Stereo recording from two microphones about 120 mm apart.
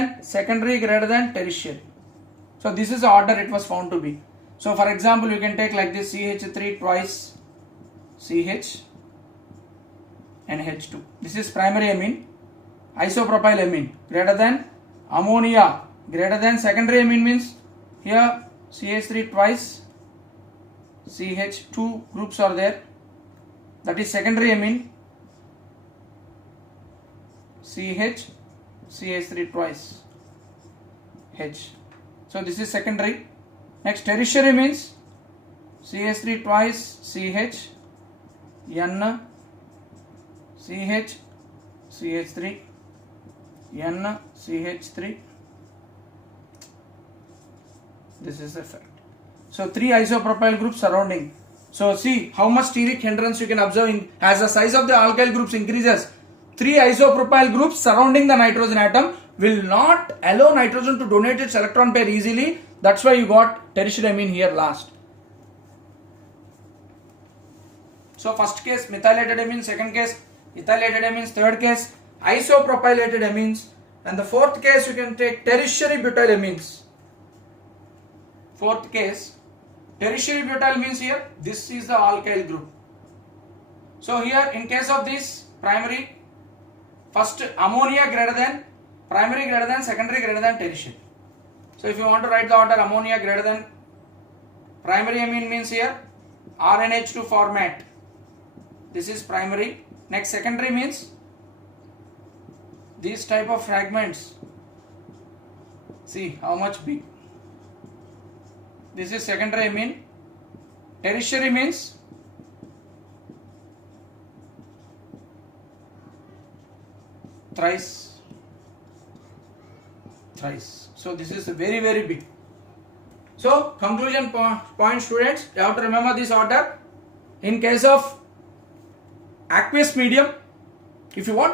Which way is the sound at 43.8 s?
20° right (ahead or behind).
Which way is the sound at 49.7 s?
15° right (ahead or behind).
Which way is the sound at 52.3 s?
90° right.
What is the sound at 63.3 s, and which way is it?
Speech, 50° right (ahead or behind).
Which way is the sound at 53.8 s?
90° right.